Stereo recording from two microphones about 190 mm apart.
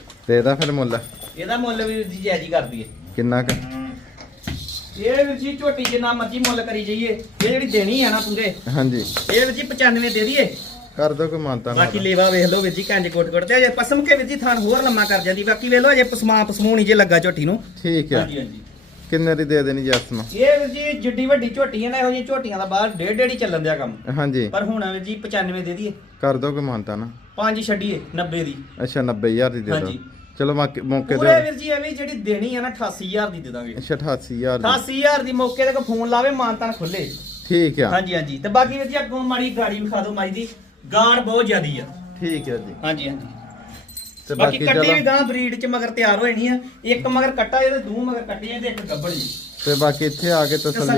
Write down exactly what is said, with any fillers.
ਤੇ ਇਹਦਾ ਫਿਰ ਮੁੱਲ ਇਹਦਾ ਮੁੱਲ ਵੀਰ ਜੀ ਜਾਇਜ਼ ਕਰ ਦਈਏ ਕਿੰਨਾ ਕ ਇਹ ਵੀਰ ਜੀ ਝੋਟੀ ਜਿੰਨਾ ਮਰਜੀ ਮੁੱਲ ਕਰੀ ਜਾਈਏ ਇਹ ਜਿਹੜੀ ਦੇਣੀ ਆ ਨਾ ਪੂਰੇ ਹਾਂਜੀ ਇਹ ਵੀਰ ਜੀ ਪਚਾਨਵੇਂ ਦੇ ਦਈਏ ਕਰ ਦੋ ਕੋਈ ਮਾਨਤਾ ਬਾਕੀ ਲੇਵਾ ਵੇਖ ਲਓ ਵੀਰ ਜੀ ਕੰਜ ਕੋਟ ਕੋਟ ਤੇ ਅਜੇ ਪਸਮ ਕੇ ਵੀਰ ਜੀ ਥਾਣ ਹੋਰ ਲੰਮਾ ਕਰ ਜਾਂਦੀ ਬਾਕੀ ਵੇਖ ਲਓ ਅਜੇ ਪਸਮਾ ਪਸਮੂਣੀ ਜੇ ਲੱਗਾ ਝੋਟੀ ਨੂੰ ਠੀਕ ਹੈ ਹਾਂਜੀ ਹਾਂਜੀ ਕਿੰਨੇ ਦੀ ਦੇ ਦੇਣੀ ਜੱਸ ਨੂੰ ਇਹ ਵੀਰ ਜੀ ਜਿੱਡੀ ਵੱਡੀ ਝੋਟੀ ਹੈ ਨਾ ਇਹੋ ਜਿਹੀ ਝੋਟੀਆਂ ਦਾ ਬਾਹਰ ਡੇਢ ਡੇਢ ਹੀ ਚੱਲਣ ਦਿਆ ਕੰਮ ਹਾਂਜੀ ਪਰ ਹੁਣ ਵੀਰ ਜੀ ਪਚਾਨਵੇਂ ਦੇ ਦਈਏ ਕਰ ਦੋ ਕੋਈ ਮਾਨਤਾ ਨਾ ਪੰਜ ਛੱਡੀਏ ਨੱਬੇ ਦੀ ਅੱਛਾ ਨੱਬੇ ਹਜ਼ਾਰ ਦੀ ਦੇ ਦੋ ਚਲੋ ਮੌਕੇ ਤੇ ਪੂਰੇ ਵੀਰ ਜੀ ਐਵੇਂ ਜਿਹੜੀ ਦੇਣੀ ਆ ਨਾ ਅਠਾਸੀ ਹਜ਼ਾਰ ਦੀ ਦੇ ਦਾਂਗੇ ਅੱਛਾ ਅਠਾਸੀ ਹਜ਼ਾਰ ਦੀ ਅਠਾਸੀ ਹਜ਼ਾਰ ਦੀ ਮੌਕੇ ਤੇ ਕੋ ਫੋਨ ਲਾਵੇ ਮਾਨਤਾਨ ਖੁੱਲੇ ਠੀਕ ਆ ਹਾਂਜੀ ਹਾਂਜੀ ਤੇ ਬਾਕੀ ਵੀਰ ਜੀ ਅੱਗੋਂ ਮਾੜੀ ਗਾੜੀ ਵਿਖਾ ਦਿਓ ਮਾਈ ਦੀ ਗਾੜ ਬਹੁਤ ਜ਼ਿਆਦੀ ਆ ਠੀਕ ਹੈ ਜੀ ਹਾਂਜੀ ਹਾਂਜੀ ਤੇ ਬਾਕੀ ਕੱਟੀ ਵੀ ਗਾਂ ਬਰੀਡ ਚ ਮਗਰ ਤਿਆਰ ਹੋਣੀ ਆ ਇੱਕ ਮਗਰ ਕੱਟਾ ਇਹਦੇ ਦੋ ਮਗਰ ਕੱਟੀਆਂ ਤੇ ਇੱਕ ਗੱਬੜ ਜੀ ਤੇ ਬਾਕੀ ਇੱਥੇ ਆ ਕੇ ਤਸੱਲੀ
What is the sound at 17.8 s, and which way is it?
A man's voice, 20° left (ahead or behind).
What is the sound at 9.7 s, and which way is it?
Speech, 70° left (ahead or behind).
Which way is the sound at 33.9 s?
15° left (ahead or behind).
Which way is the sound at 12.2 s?
65° left (ahead or behind).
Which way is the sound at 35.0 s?
Centre (ahead or behind).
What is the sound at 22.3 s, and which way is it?
A man's voice, 25° left (ahead or behind).